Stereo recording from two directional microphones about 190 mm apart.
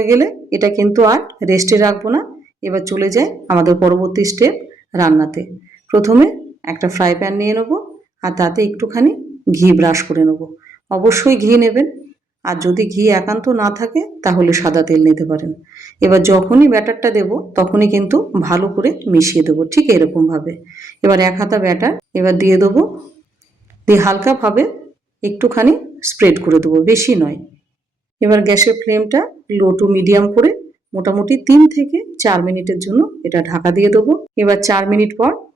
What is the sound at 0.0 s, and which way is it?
Speech, 15° right (ahead or behind).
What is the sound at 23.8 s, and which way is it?
Speech, 15° right (ahead or behind).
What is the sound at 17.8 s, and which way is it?
Speech, 15° right (ahead or behind).